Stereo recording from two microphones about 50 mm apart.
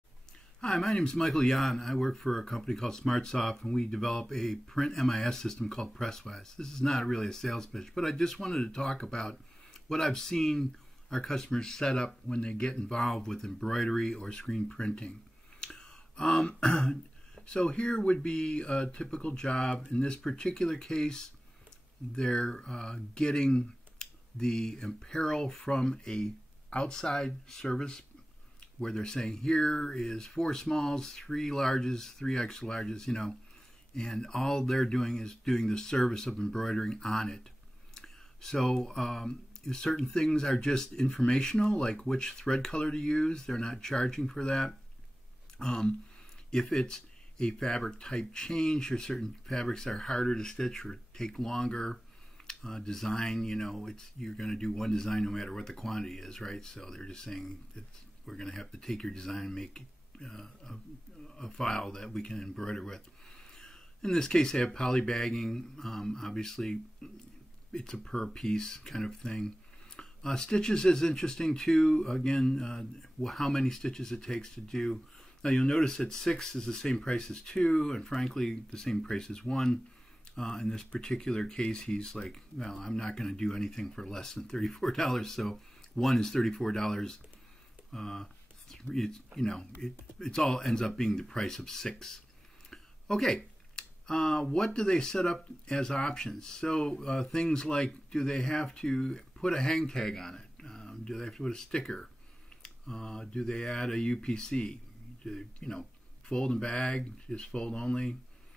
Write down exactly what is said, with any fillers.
Hi, my name is Michael Yan. I work for a company called SmartSoft, and we develop a print M I S system called Presswise. This is not really a sales pitch, but I just wanted to talk about what I've seen our customers set up when they get involved with embroidery or screen printing. Um, so here would be a typical job. In this particular case, they're uh, getting the apparel from a outside service where they're saying here is four smalls, three larges, three extra larges, you know, and all they're doing is doing the service of embroidering on it. So um, certain things are just informational, like which thread color to use. They're not charging for that. Um, if it's a fabric type change, or certain fabrics are harder to stitch or take longer, Uh, design, you know, it's you're going to do one design no matter what the quantity is, right? So they're just saying it's, we're going to have to take your design and make uh, a, a file that we can embroider with. In this case, they have poly bagging. Um, obviously, it's a per piece kind of thing. Uh, stitches is interesting too. Again, uh, how many stitches it takes to do. Now you'll notice that six is the same price as two, and frankly, the same price as one. Uh, in this particular case, he's like, well, I'm not going to do anything for less than thirty-four dollars. So one is thirty-four dollars. Uh, it's, you know, it it's all ends up being the price of six. Okay, uh, what do they set up as options? So uh, things like, do they have to put a hang tag on it? Um, do they have to put a sticker? Uh, do they add a U P C? Do they, you know, fold and bag, just fold only?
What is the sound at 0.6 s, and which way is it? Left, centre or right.
Speech, centre.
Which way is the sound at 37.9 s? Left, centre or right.
Centre.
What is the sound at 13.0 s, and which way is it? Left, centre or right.
Speech, centre.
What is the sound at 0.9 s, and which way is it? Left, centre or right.
Speech, centre.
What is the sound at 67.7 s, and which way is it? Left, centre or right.
Speech, centre.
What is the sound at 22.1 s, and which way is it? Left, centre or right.
Speech, centre.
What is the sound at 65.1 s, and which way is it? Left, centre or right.
Speech, centre.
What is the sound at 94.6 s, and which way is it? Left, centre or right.
Speech, centre.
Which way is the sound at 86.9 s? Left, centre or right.
Centre.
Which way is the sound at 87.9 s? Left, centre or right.
Centre.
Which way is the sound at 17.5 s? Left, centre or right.
Centre.